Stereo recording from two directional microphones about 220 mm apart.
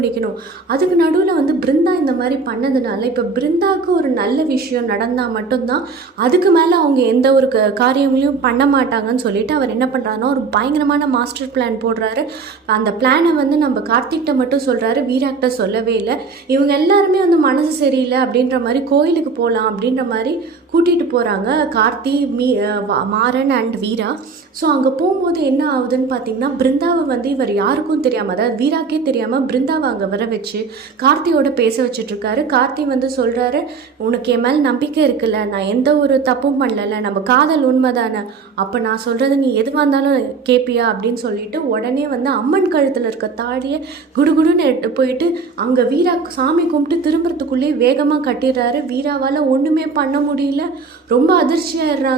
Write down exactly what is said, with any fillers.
நினைக்கணும். அதுக்கு நடுவில் வந்து பிருந்தா இந்த மாதிரி பண்ணதுனால இப்போ பிருந்தாவுக்கு ஒரு நல்ல விஷயம் நடந்தால் மட்டும்தான் அதுக்கு மேலே அவங்க எந்த ஒரு காரியங்களையும் பண்ண மாட்டாங்கன்னு சொல்லிட்டு அவர் என்ன பண்ணுறாருன்னா ஒரு பயங்கரமான மாஸ்டர் பிளான் போடுறாரு. அந்த பிளானை வந்து நம்ம கார்த்திக்கிட்ட மட்டும் சொல்கிறாரு, வீராக்கிட்ட சொல்லவே இல்லை. இவங்க எல்லாருமே வந்து மனசு சரியில்லை அப்படின்ற மாதிரி கோயிலுக்கு போகலாம் அப்படின்ற மாதிரி கூட்டிகிட்டு போகிறாங்க Karthi, me Maran and Veera. So அங்கே போகும்போது என்ன ஆகுதுன்னு பார்த்தீங்கன்னா பிருந்தாவை வந்து இவர் யாருக்கும் தெரியாமல், அதாவது வீராக்கே தெரியாமல் பிருந்தாவை அங்கே வர வச்சு கார்த்தியோட பேச வச்சுட்ருக்காரு. கார்த்தி வந்து சொல்கிறாரு, உனக்கு என் மேலே நம்பிக்கை இருக்குல்ல, நான் எந்த ஒரு தப்பும் பண்ணல, நம்ம காதல் உண்மை தானே, அப்போ நான் சொல்கிறது நீ எதுவாக இருந்தாலும் கேட்பியா அப்படின்னு சொல்லிட்டு உடனே வந்து அம்மன் கழுத்தில் இருக்க தாடியை குடுகுடுன்னு எடுத்து போயிட்டு அங்கே வீரா சாமி கும்பிட்டு திரும்புறதுக்குள்ளேயே வேகமாக கட்டிடுறாரு. வீராவால் ஒன்றுமே பண்ண முடியல, ரொம்ப அதிர்ச்சியாகிடுறாங்க.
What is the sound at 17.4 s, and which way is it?
A woman's voice, 45° right (ahead or behind).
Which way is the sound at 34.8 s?
50° right (ahead or behind).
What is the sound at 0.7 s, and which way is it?
A woman's voice, 45° right (ahead or behind).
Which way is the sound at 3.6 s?
45° right (ahead or behind).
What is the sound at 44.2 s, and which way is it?
A woman's voice, 45° right (ahead or behind).